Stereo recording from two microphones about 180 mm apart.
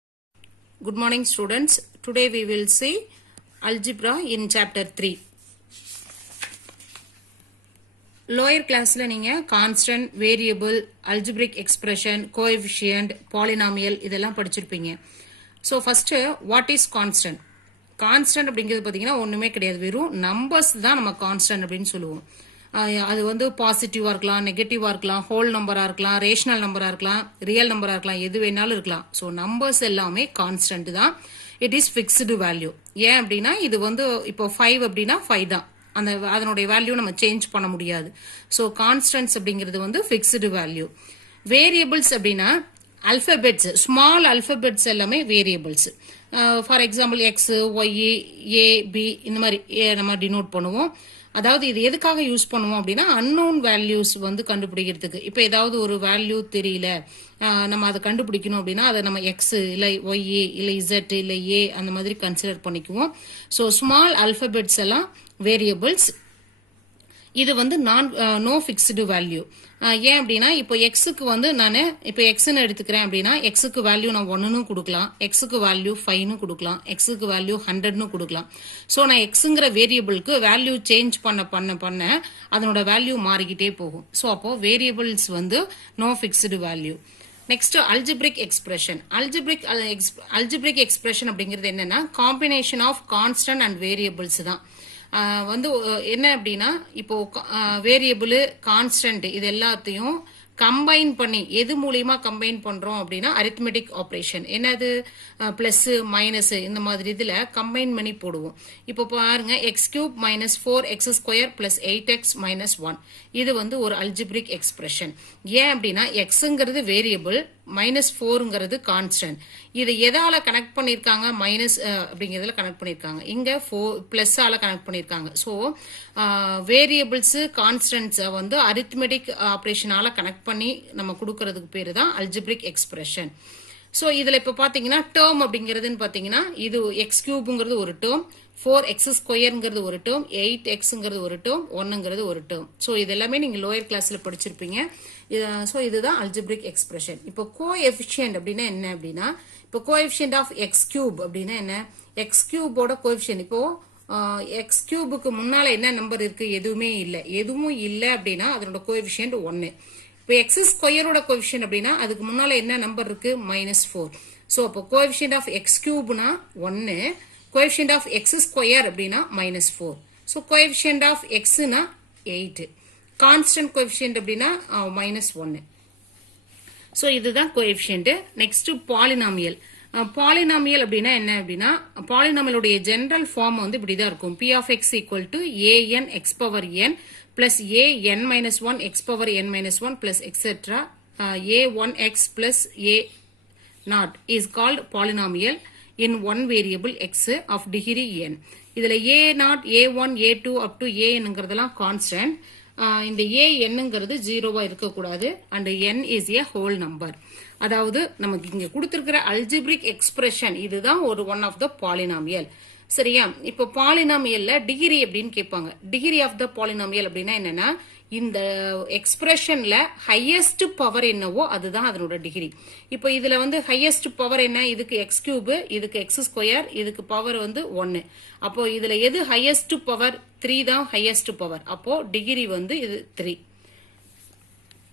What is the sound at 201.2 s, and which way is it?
Speech, 30° right (ahead or behind).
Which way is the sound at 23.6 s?
60° right (ahead or behind).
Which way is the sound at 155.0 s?
30° right (ahead or behind).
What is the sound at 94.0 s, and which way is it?
A woman's voice, 50° right (ahead or behind).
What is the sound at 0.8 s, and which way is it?
Speech, 45° right (ahead or behind).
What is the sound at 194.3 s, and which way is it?
Speech, 55° right (ahead or behind).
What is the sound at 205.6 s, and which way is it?
A woman's voice, 65° right (ahead or behind).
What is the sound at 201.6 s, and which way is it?
A woman's voice, 45° right (ahead or behind).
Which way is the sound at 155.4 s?
55° right (ahead or behind).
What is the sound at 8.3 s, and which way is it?
A woman's voice, 75° right (ahead or behind).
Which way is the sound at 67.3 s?
55° right (ahead or behind).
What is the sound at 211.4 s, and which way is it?
A woman's voice, 45° right (ahead or behind).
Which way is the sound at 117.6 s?
50° right (ahead or behind).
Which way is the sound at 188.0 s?
55° right (ahead or behind).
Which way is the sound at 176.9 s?
55° right (ahead or behind).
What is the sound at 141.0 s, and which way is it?
A woman's voice, 50° right (ahead or behind).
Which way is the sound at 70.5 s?
55° right (ahead or behind).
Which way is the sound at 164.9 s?
55° right (ahead or behind).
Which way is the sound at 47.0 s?
55° right (ahead or behind).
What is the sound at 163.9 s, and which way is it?
Speech, 35° right (ahead or behind).